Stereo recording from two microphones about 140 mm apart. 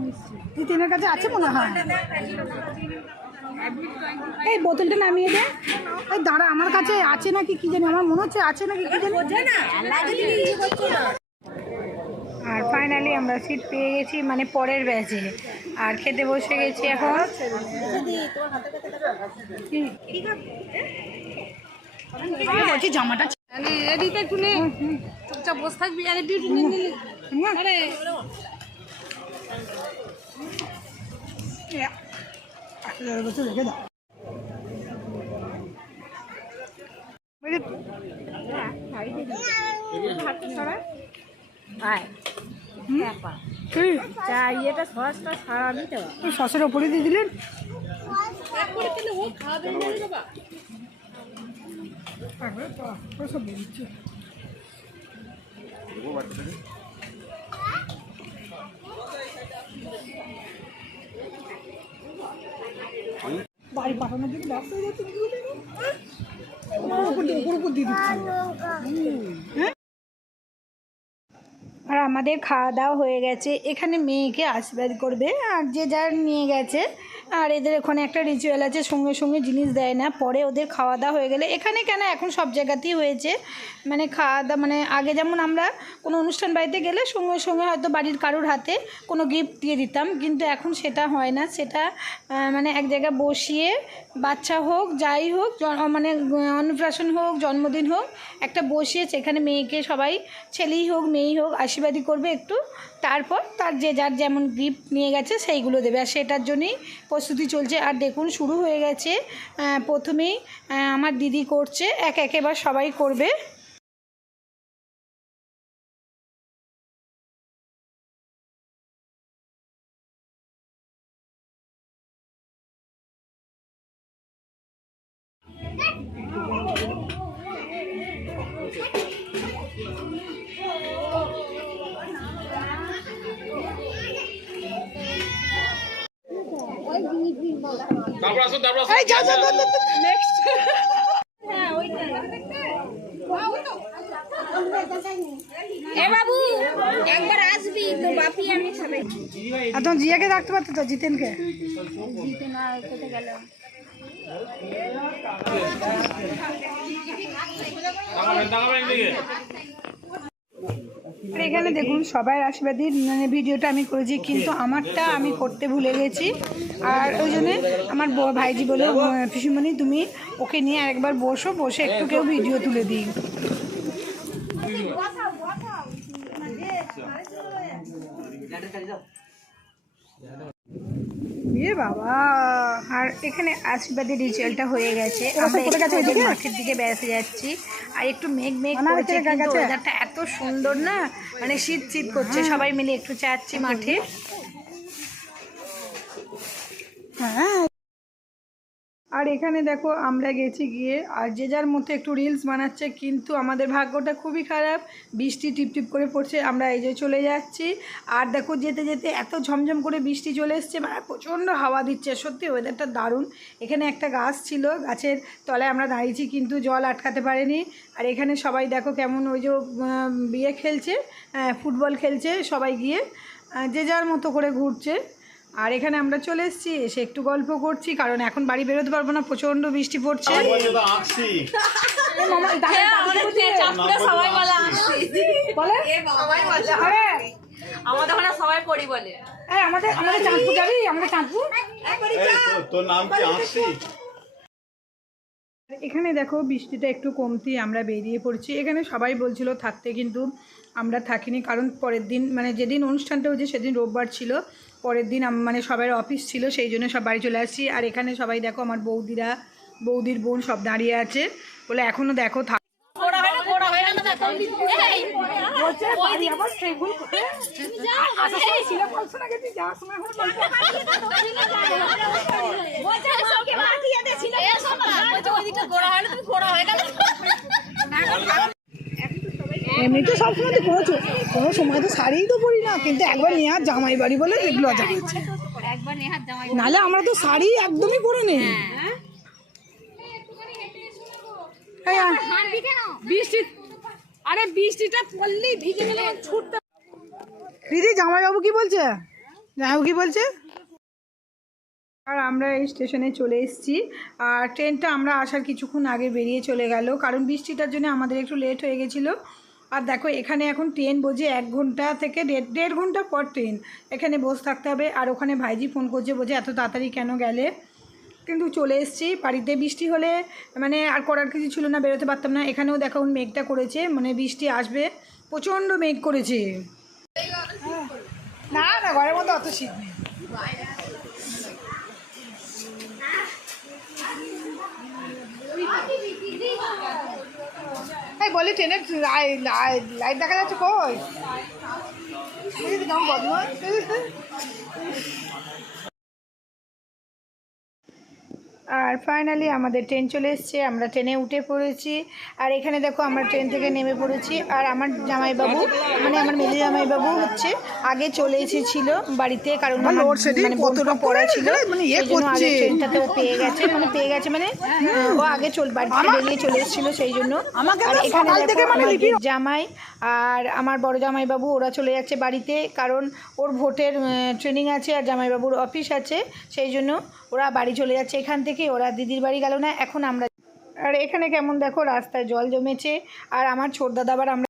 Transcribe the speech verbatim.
দিদিনের কাছে আছে মনে হয়। এই বোতলটা নামিয়ে দে। এই দাঁড়া, আমার কাছে আছে নাকি কি জানি, আমার মনে হচ্ছে আছে নাকি কি জানি। আর ফাইনালি আমরা সিট পেয়ে গেছি, মানে পরের ব্যাচে, আর খেতে বসে গেছি এখন। বলছি জামাটা এদিকে একটু নে, চুপচাপ বসে থাকবি। আরে বিউটি আরে রেখে দাও। সসের ওপরে দিয়ে দিলেন। বাড়ি পাঠানোর জন্য ব্যস্ত হয়ে যাচ্ছে, আর আমাদের খাওয়া দাওয়া হয়ে গেছে। এখানে মেয়েকে আশীর্বাদ করবে, আর যে যার নিয়ে গেছে। আর এদের ওখানে একটা রিচুয়াল আছে, সঙ্গে সঙ্গে জিনিস দেয় না, পরে ওদের খাওয়া দাওয়া হয়ে গেলে। এখানে কেন এখন সব জায়গাতেই হয়েছে, মানে খাওয়া দাওয়া, মানে আগে যেমন আমরা কোনো অনুষ্ঠান বাড়িতে গেলে সঙ্গে সঙ্গে হয়তো বাড়ির কারোর হাতে কোনো গিফট দিয়ে দিতাম, কিন্তু এখন সেটা হয় না। সেটা মানে এক জায়গায় বসিয়ে বাচ্চা হোক যাই হোক, মানে অন্নপ্রাশন হোক জন্মদিন হোক, একটা বসিয়ে সেখানে মেয়েকে সবাই ছেলেই হোক মেয়েই হোক আশীর্বাদই করবে একটু, তারপর তার যে যার যেমন গিফট নিয়ে গেছে সেইগুলো দেবে। আর সেটার জন্যই প্রস্তুতি চলছে। আর দেখুন শুরু হয়ে গেছে, প্রথমেই আমার দিদি করছে, এক একেবার সবাই করবে। তারপর আসো তারপর আসো এই যা যা নেক্সট হ্যাঁ ওইটা এ বাবু একবার আসবি তো বাপি আমি খাবে। আর তুমি জিয়াকে ডাকতে পারতে তো, জিতেনকে। জিতেন আর কোথায় গেল? এখানে দেখুন সবাই আশীর্বাদী মানে ভিডিওটা আমি করেছি, কিন্তু আমারটা আমি করতে ভুলে গেছি। আর ওই জন্যে আমার ভাইজি বলে, পিসিমণি তুমি ওকে নিয়ে আরেকবার বসো, বসে একটু কেউ ভিডিও তুলে দিই। এ বাবা, আর এখানে আশীর্বাদের রিচুয়ালটা হয়ে গেছে। আমরা মাঠের দিকে বেড়াতে যাচ্ছি, আর একটু মেঘ মেঘ করেছে, কিন্তু ওয়েদারটা এত সুন্দর না, মানে শীত শীত করছে। সবাই মিলে একটু যাচ্ছি মাঠে। হ্যাঁ আর এখানে দেখো আমরা গেছি গিয়ে আর যে যার মধ্যে একটু রিলস বানাচ্ছে, কিন্তু আমাদের ভাগ্যটা খুবই খারাপ, বৃষ্টি টিপটিপ করে পড়ছে। আমরা এই যে চলে যাচ্ছি, আর দেখো যেতে যেতে এত ঝমঝম করে বৃষ্টি চলে এসছে, মানে প্রচণ্ড হাওয়া দিচ্ছে, সত্যি ওয়েদারটা দারুণ। এখানে একটা গাছ ছিল, গাছের তলায় আমরা দাঁড়িয়েছি, কিন্তু জল আটকাতে পারেনি। আর এখানে সবাই দেখো কেমন ওই যে বিয়ে খেলছে, ফুটবল খেলছে, সবাই গিয়ে যে যার মতো করে ঘুরছে। আর এখানে আমরা চলে এসেছি, এসে একটু গল্প করছি, কারণ এখন বাড়ি বেরোতে পারবো না, প্রচন্ড বৃষ্টি পড়ছে। এখানে দেখো বৃষ্টিটা একটু কমতি আমরা বেরিয়ে পড়ছি। এখানে সবাই বলছিল থাকতে, কিন্তু আমরা থাকিনি, কারণ পরের দিন মানে যেদিন অনুষ্ঠানটা হয়েছে সেদিন রোববার ছিল, পরের দিন মানে সবার অফিস ছিল, সেই জন্য সব বাড়ি চলে আসছি। আর এখানে সবাই দেখো আমার বৌদিরা, বৌদির বোন সব দাঁড়িয়ে আছে, বলে এখনও দেখো থাক। এমনি তো সবসময় তো কোনো কোনো সময় তো শাড়িই তো পরি না, কিন্তু একবার নেহার জামাই বাড়ি বলে এগুলো আছে, নাহলে আমরা তো শাড়ি একদমই পরে নেই। বৃষ্টি আরে বৃষ্টিটা পড়লেই ভিজে গেলে ছুটতে। দিদি জামাইবাবু কি বলছে, জামাইবাবু কি বলছে? আর আমরা এই স্টেশনে চলে এসেছি, আর ট্রেনটা আমরা আসার কিছুক্ষণ আগে বেরিয়ে চলে গেল, কারণ বৃষ্টিটার জন্য আমাদের একটু লেট হয়ে গেছিলো। আর দেখো এখানে এখন ট্রেন বোঝে এক ঘন্টা থেকে দেড় দেড় ঘন্টা পর ট্রেন, এখানে বসে থাকতে হবে। আর ওখানে ভাইজি ফোন করছে, বোঝে এত তাড়াতাড়ি কেন গেলে, কিন্তু চলে এসেছি। বাড়িতে বৃষ্টি হলে মানে আর করার কিছু ছিল না, বেরোতে পারতাম না। এখানেও দেখো মেঘটা করেছে, মানে বৃষ্টি আসবে, প্রচণ্ড মেঘ করেছে। না না ঘরের মধ্যে অত শীত নেই। বলি ট্রেনের লাইট দেখা যাচ্ছে কই? আর ফাইনালি আমাদের ট্রেন চলে এসছে, আমরা ট্রেনে উঠে পড়েছি। আর এখানে দেখো আমরা ট্রেন থেকে নেমে পড়েছি। আর আমার জামাইবাবু মানে আমার মেজো জামাইবাবু হচ্ছে আগে চলে এসেছিল বাড়িতে, কারণ মানে কতটা পড়া ছিল, ট্রেনটাতেও পেয়ে গেছে মানে পেয়ে গেছে মানে ও আগে চল বাড়ি থেকে বেরিয়ে চলে এসেছিল, সেই জন্য। আর এখানে দেখো আমাদের জামাই আর আমার বড় জামাইবাবু ওরা চলে যাচ্ছে বাড়িতে, কারণ ওর ভোটের ট্রেনিং আছে আর জামাইবাবুর অফিস আছে, সেই জন্য ওরা বাড়ি চলে যাচ্ছে এখান থেকে। ওরা দিদির বাড়ি গেল না, এখন আমরা। আর এখানে কেমন দেখো রাস্তায় জল জমেছে, আর আমার ছোট দাদা আবার আমরা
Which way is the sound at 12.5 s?
Centre (ahead or behind).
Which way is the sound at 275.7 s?
85° right.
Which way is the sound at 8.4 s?
5° right (ahead or behind).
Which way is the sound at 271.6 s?
50° left (ahead or behind).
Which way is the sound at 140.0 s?
Centre (ahead or behind).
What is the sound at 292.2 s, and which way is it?
A child's voice, 35° left (ahead or behind).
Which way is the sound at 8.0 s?
20° right (ahead or behind).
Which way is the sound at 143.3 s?
10° right (ahead or behind).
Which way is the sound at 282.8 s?
55° left (ahead or behind).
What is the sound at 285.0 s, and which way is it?
A woman's voice, 5° right (ahead or behind).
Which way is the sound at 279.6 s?
35° left (ahead or behind).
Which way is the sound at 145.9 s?
90° right.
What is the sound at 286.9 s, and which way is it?
A woman's voice, 60° right (ahead or behind).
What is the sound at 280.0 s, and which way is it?
A man's voice, 45° left (ahead or behind).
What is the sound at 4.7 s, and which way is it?
A woman's voice, 55° right (ahead or behind).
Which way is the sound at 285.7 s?
15° left (ahead or behind).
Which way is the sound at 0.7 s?
25° right (ahead or behind).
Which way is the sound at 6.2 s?
25° right (ahead or behind).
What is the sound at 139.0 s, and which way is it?
Speech, 5° left (ahead or behind).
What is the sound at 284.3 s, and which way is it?
A woman's voice, 35° left (ahead or behind).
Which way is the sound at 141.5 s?
40° right (ahead or behind).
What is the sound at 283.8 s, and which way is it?
A child's voice, 20° left (ahead or behind).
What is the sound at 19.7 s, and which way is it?
A woman's voice, 10° right (ahead or behind).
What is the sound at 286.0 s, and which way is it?
A woman's voice, 5° right (ahead or behind).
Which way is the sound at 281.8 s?
30° left (ahead or behind).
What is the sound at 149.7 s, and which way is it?
A woman's voice, 10° right (ahead or behind).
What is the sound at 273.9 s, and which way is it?
Children playing, 50° left (ahead or behind).